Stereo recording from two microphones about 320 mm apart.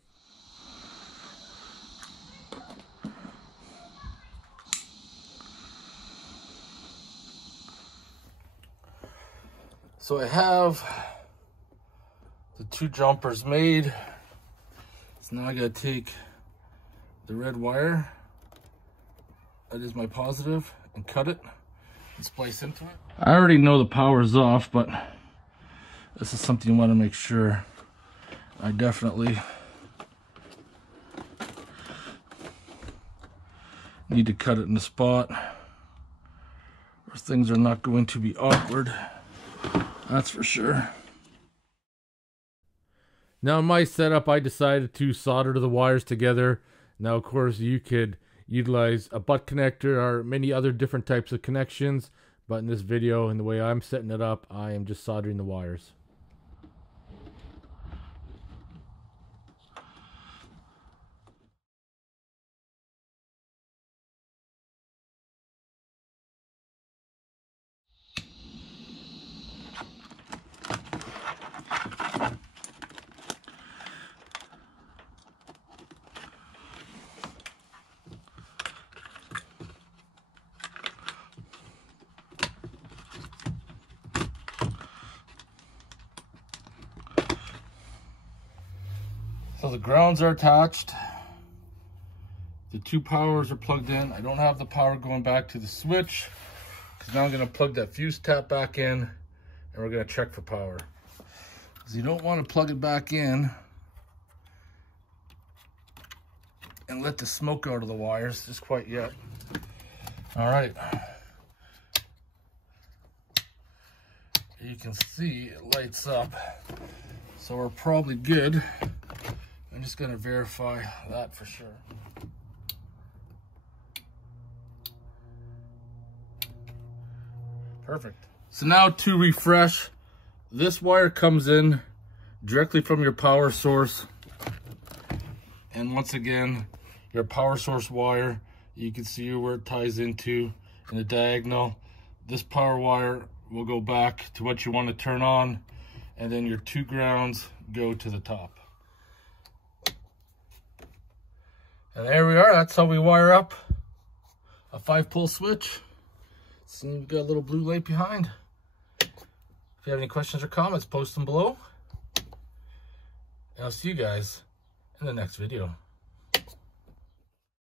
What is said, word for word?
So I have the two jumpers made. So now I gotta take the red wire, that is my positive, and cut it and splice into it. I already know the power's off, but this is something you want to make sure. I definitely need to cut it in the spot, or things are not going to be awkward. That's for sure. Now in my setup, I decided to solder the wires together. Now, of course, you could utilize a butt connector or many other different types of connections, but in this video and the way I'm setting it up, I am just soldering the wires. So the grounds are attached. The two powers are plugged in. I don't have the power going back to the switch because now I'm going to plug that fuse tap back in and we're going to check for power. Because you don't want to plug it back in and let the smoke out of the wires just quite yet. All right. You can see it lights up. So we're probably good. I'm just going to verify that for sure. Perfect. So now to refresh, this wire comes in directly from your power source. And once again, your power source wire, you can see where it ties into in the diagonal. This power wire will go back to what you want to turn on, and then your two grounds go to the top. And there we are. That's how we wire up a five pole switch. See, we've got a little blue light behind. If you have any questions or comments, post them below. And I'll see you guys in the next video.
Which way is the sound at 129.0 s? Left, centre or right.
Centre.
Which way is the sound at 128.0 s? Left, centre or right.
Left.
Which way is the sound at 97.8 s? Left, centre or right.
Centre.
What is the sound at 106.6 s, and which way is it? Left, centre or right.
Speech, centre.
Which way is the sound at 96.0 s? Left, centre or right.
Centre.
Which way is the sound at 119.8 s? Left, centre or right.
Centre.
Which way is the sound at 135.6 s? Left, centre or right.
Centre.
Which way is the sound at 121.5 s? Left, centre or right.
Left.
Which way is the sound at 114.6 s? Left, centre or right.
Centre.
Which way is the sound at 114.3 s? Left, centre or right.
Left.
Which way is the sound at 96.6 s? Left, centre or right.
Left.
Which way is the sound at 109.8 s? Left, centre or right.
Centre.